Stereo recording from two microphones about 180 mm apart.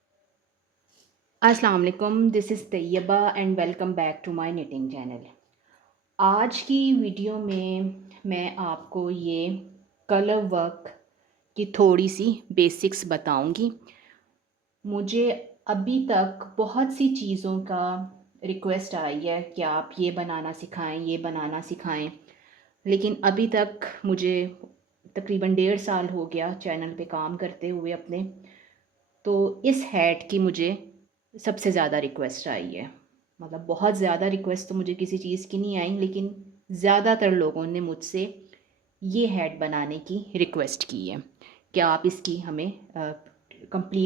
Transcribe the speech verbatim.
अस्सलाम वालेकुम, this is Taiba and welcome back to my knitting channel. आज की वीडियो में मैं आपको ये कलर वर्क की थोड़ी सी बेसिक्स बताऊंगी। मुझे अभी तक बहुत सी चीज़ों का रिक्वेस्ट आई है कि आप ये बनाना सिखाएं, ये बनाना सिखाएं, लेकिन अभी तक मुझे तकरीबन डेढ़ साल हो गया चैनल पे काम करते हुए अपने, तो इस हैट की मुझे सबसे ज़्यादा रिक्वेस्ट आई है। मतलब बहुत ज़्यादा रिक्वेस्ट तो मुझे किसी चीज़ की नहीं आई, लेकिन ज़्यादातर लोगों ने मुझसे ये हैट बनाने की रिक्वेस्ट की है कि आप इसकी हमें कंप्लीट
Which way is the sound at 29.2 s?
40° right (ahead or behind).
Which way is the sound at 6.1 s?
35° right (ahead or behind).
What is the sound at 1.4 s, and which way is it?
A woman's voice, 55° right (ahead or behind).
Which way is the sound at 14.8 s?
40° right (ahead or behind).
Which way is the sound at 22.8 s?
50° right (ahead or behind).